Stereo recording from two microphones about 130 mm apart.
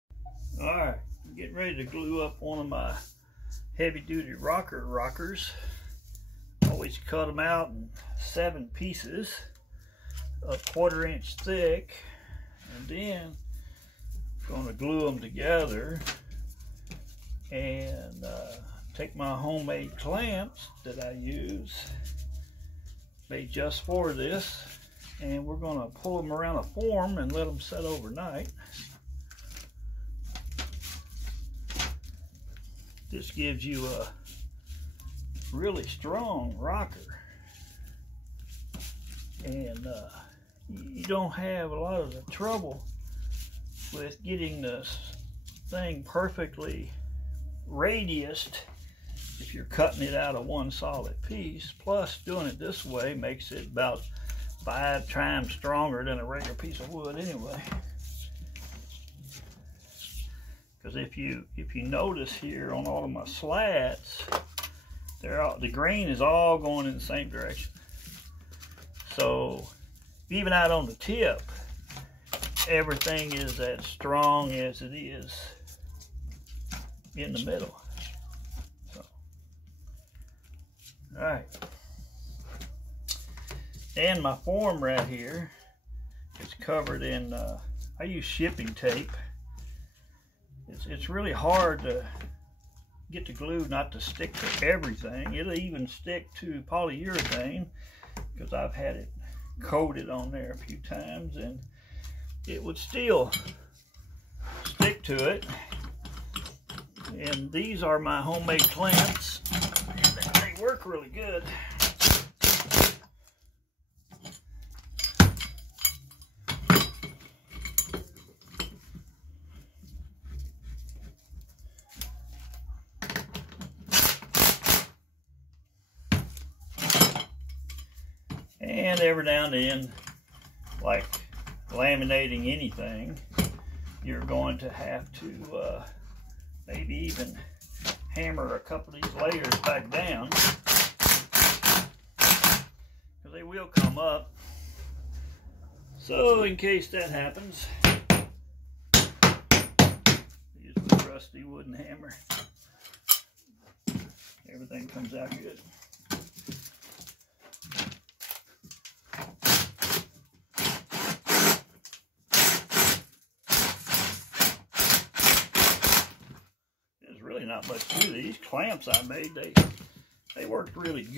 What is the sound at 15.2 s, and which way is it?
Speech, 5° right (ahead or behind).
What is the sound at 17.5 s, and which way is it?
Speech, 10° right (ahead or behind).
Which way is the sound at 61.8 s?
20° left (ahead or behind).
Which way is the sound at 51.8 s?
20° left (ahead or behind).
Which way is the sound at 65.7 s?
35° left (ahead or behind).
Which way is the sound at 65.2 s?
20° left (ahead or behind).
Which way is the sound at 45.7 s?
5° right (ahead or behind).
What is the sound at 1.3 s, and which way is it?
A man's voice, 60° left (ahead or behind).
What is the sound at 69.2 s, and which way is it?
Speech, 5° left (ahead or behind).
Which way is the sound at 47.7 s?
25° left (ahead or behind).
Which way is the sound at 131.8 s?
5° right (ahead or behind).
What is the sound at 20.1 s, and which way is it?
Speech, 20° left (ahead or behind).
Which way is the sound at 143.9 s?
15° left (ahead or behind).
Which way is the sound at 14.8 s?
10° left (ahead or behind).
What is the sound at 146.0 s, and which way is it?
Speech, 90° left.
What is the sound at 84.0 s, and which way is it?
Speech, 10° right (ahead or behind).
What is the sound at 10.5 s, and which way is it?
Speech, 35° right (ahead or behind).